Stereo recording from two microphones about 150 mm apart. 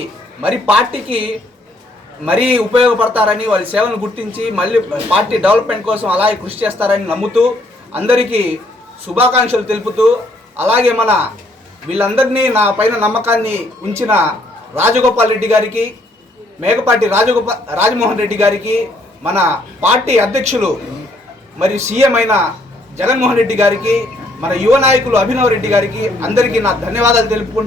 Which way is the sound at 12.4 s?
15° right (ahead or behind).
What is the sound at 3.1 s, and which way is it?
Speech, 10° right (ahead or behind).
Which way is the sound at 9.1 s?
Centre (ahead or behind).